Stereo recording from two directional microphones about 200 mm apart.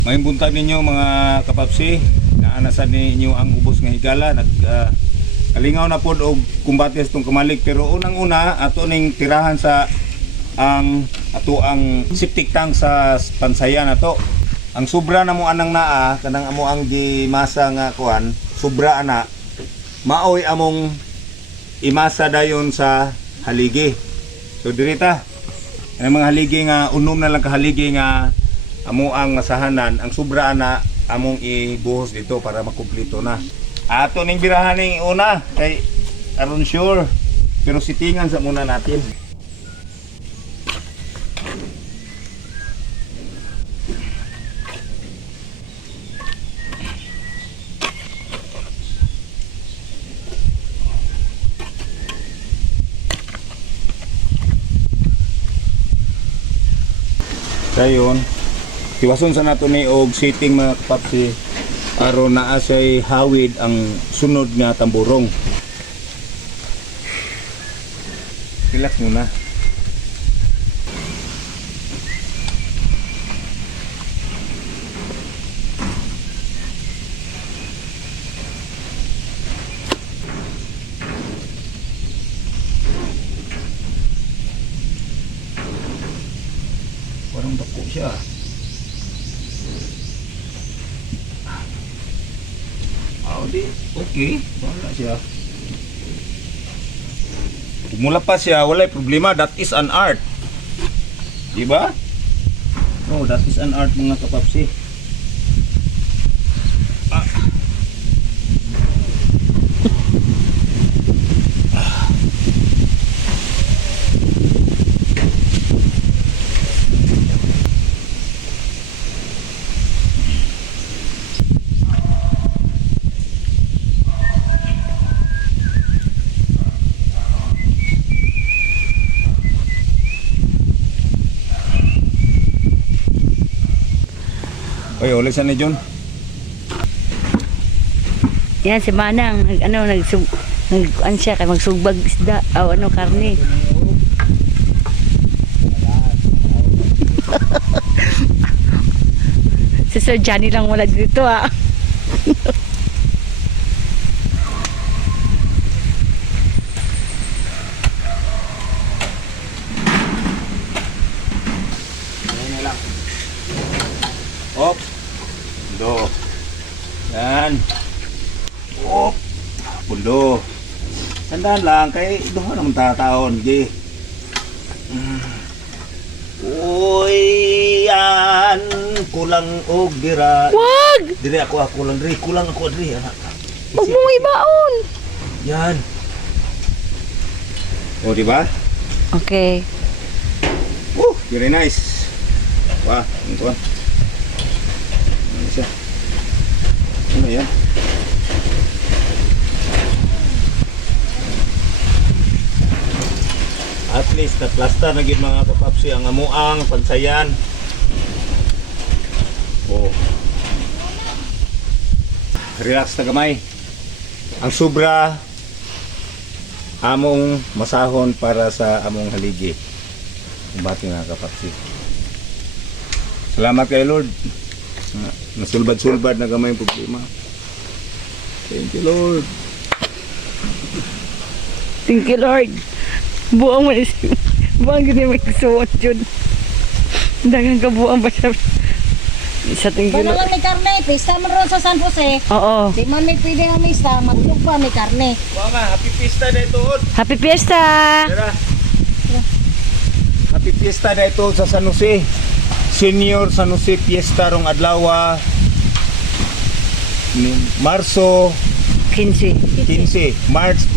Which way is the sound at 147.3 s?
15° left (ahead or behind).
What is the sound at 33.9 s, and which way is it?
A man's voice, 5° left (ahead or behind).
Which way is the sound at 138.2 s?
5° right (ahead or behind).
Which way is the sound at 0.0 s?
20° left (ahead or behind).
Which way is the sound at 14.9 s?
5° right (ahead or behind).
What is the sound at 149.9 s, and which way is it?
Speech, 5° left (ahead or behind).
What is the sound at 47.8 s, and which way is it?
Vehicle, 5° left (ahead or behind).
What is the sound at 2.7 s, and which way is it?
Speech, 15° left (ahead or behind).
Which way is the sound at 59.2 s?
30° left (ahead or behind).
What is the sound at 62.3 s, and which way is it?
Speech, 25° left (ahead or behind).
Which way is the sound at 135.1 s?
15° left (ahead or behind).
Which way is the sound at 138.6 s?
Centre (ahead or behind).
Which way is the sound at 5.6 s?
10° left (ahead or behind).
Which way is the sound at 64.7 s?
45° left (ahead or behind).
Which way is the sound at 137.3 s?
10° left (ahead or behind).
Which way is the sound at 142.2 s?
5° left (ahead or behind).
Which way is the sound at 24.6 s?
5° right (ahead or behind).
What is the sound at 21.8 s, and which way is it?
A man's voice, 10° right (ahead or behind).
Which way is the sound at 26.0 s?
10° left (ahead or behind).